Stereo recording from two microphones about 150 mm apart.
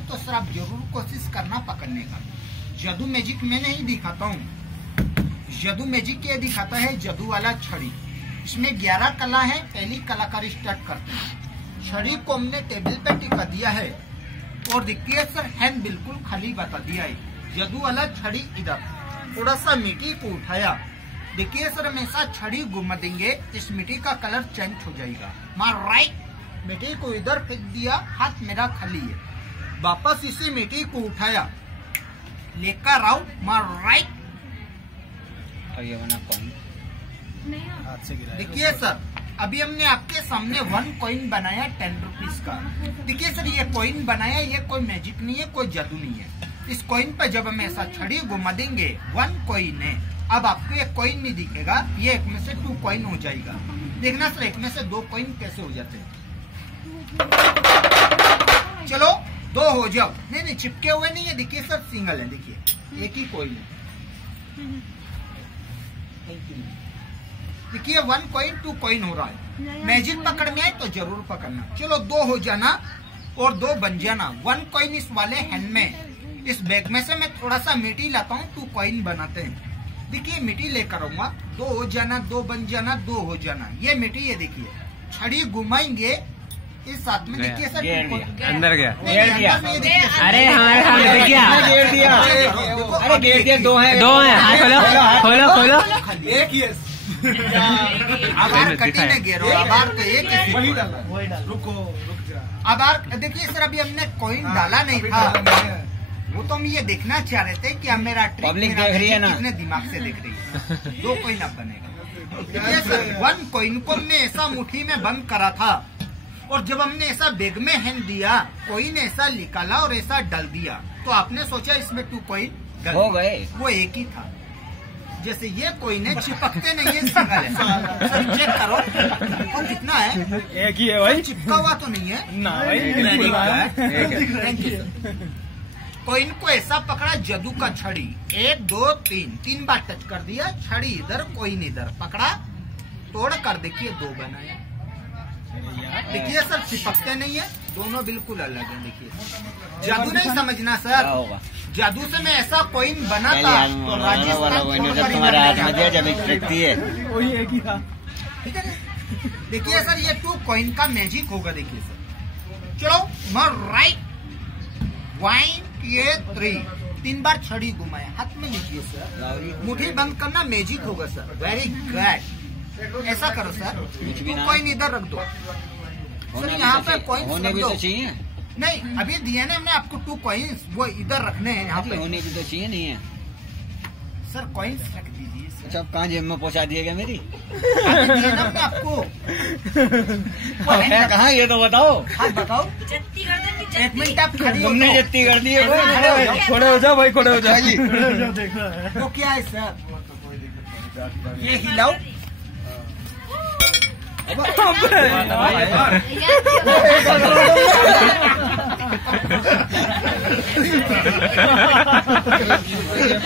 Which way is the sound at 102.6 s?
20° right (ahead or behind).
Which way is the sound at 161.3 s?
15° right (ahead or behind).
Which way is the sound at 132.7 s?
10° left (ahead or behind).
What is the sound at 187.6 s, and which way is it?
Speech, 35° left (ahead or behind).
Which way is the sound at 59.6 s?
20° right (ahead or behind).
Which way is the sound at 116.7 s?
10° right (ahead or behind).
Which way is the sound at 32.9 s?
20° right (ahead or behind).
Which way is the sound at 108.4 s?
75° right (ahead or behind).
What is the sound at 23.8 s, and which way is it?
A woman's voice, 20° right (ahead or behind).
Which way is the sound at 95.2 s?
10° left (ahead or behind).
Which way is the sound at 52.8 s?
25° right (ahead or behind).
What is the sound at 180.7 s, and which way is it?
Speech, 15° right (ahead or behind).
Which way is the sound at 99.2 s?
20° right (ahead or behind).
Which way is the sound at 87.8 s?
80° right.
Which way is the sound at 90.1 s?
15° left (ahead or behind).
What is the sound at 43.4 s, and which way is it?
A woman's voice, 20° right (ahead or behind).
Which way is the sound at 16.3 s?
20° right (ahead or behind).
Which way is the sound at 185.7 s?
90° right.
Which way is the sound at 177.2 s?
90° right.